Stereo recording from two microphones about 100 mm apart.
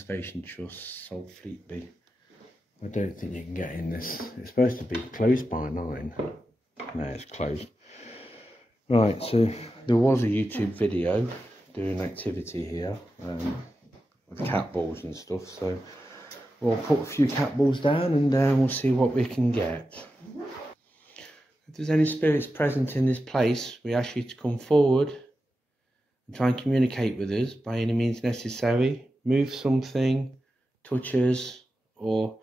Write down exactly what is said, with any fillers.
Conservation Trust, Saltfleetby. I don't think you can get in this. It's supposed to be closed by nine. No, it's closed. Right, so there was a YouTube video doing activity here um, with cat balls and stuff. So we'll put a few cat balls down and uh, we'll see what we can get. If there's any spirits present in this place, we ask you to come forward and try and communicate with us by any means necessary. Move something, touch us, or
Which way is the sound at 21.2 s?
10° left (ahead or behind).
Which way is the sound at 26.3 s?
5° left (ahead or behind).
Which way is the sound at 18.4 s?
20° left (ahead or behind).